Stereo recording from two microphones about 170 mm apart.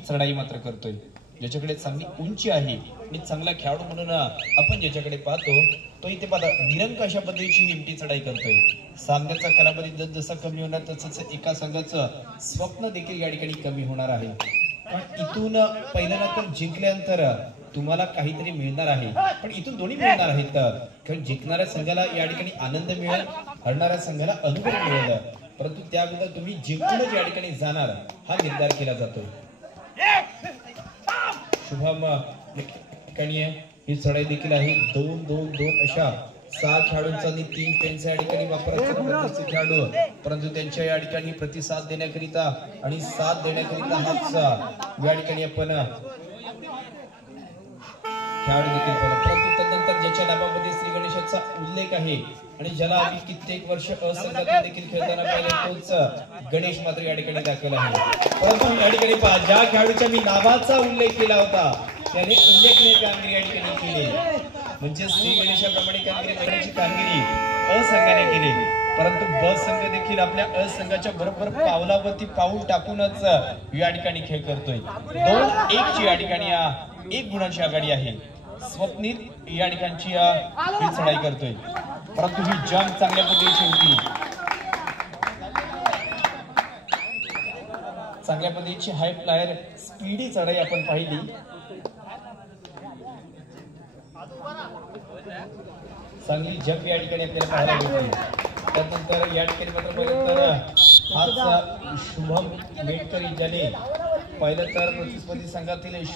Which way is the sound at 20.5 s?
30° right (ahead or behind).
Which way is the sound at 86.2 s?
45° left (ahead or behind).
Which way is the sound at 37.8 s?
35° right (ahead or behind).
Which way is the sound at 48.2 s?
25° right (ahead or behind).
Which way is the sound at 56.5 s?
25° right (ahead or behind).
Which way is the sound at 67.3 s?
30° left (ahead or behind).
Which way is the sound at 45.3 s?
30° right (ahead or behind).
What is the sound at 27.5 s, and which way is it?
Speech, 35° right (ahead or behind).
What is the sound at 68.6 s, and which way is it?
Music, 30° left (ahead or behind).